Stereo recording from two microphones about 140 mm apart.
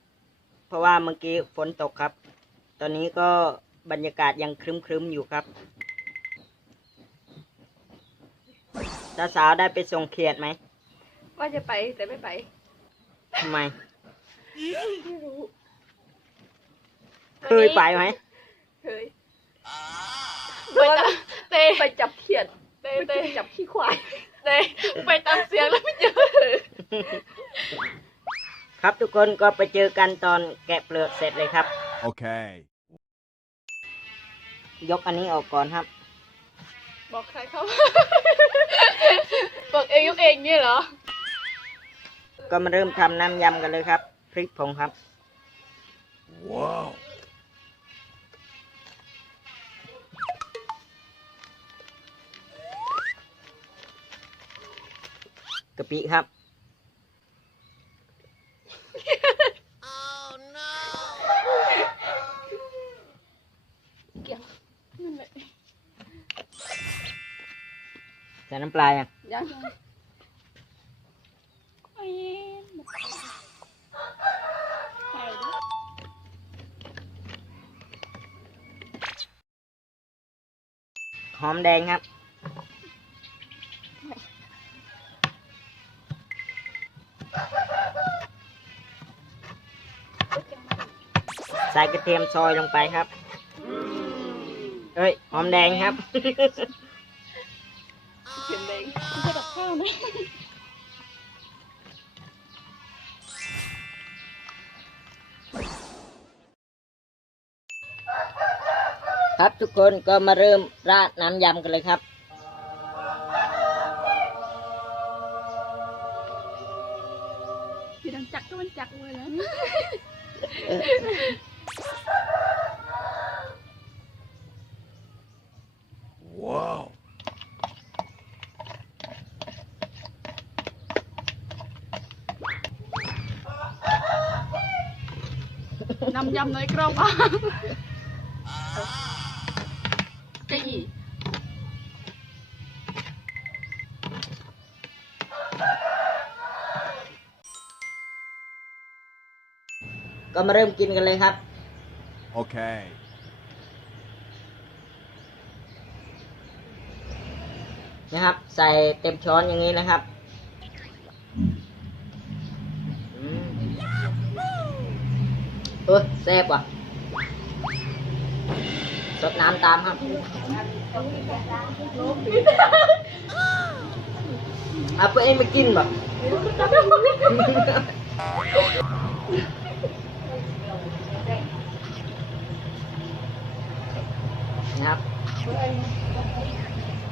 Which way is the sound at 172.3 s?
20° right (ahead or behind).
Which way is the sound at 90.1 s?
5° left (ahead or behind).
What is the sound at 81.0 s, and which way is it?
Ding, centre (ahead or behind).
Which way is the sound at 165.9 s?
30° left (ahead or behind).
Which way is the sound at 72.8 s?
Centre (ahead or behind).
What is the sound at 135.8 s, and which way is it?
Bird, 25° left (ahead or behind).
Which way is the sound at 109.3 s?
30° left (ahead or behind).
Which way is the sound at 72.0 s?
40° left (ahead or behind).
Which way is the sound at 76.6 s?
10° left (ahead or behind).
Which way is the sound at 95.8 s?
5° right (ahead or behind).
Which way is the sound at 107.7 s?
Centre (ahead or behind).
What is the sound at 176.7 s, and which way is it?
Speech, 20° right (ahead or behind).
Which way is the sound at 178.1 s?
Centre (ahead or behind).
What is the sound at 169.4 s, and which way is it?
Speech, 30° left (ahead or behind).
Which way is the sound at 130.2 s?
10° left (ahead or behind).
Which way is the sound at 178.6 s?
20° right (ahead or behind).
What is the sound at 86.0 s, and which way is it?
Music, centre (ahead or behind).